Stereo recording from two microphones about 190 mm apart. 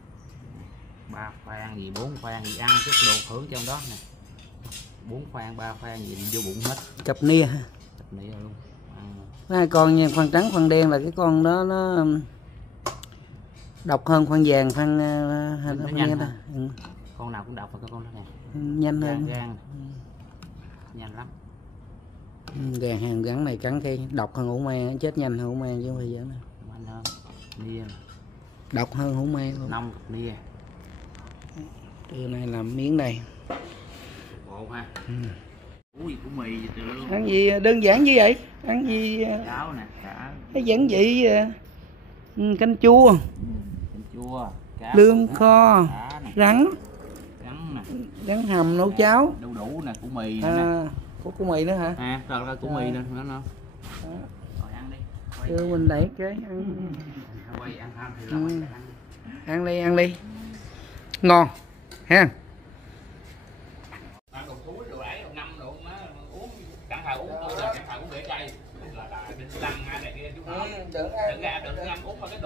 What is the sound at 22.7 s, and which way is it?
Speech, 25° left (ahead or behind).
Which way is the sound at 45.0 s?
45° right (ahead or behind).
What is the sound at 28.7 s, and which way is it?
Speech, 20° left (ahead or behind).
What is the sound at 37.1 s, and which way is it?
A woman's voice, 30° right (ahead or behind).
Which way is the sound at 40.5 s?
35° right (ahead or behind).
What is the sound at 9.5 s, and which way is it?
Speech, 20° left (ahead or behind).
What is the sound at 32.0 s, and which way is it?
Speech, 10° left (ahead or behind).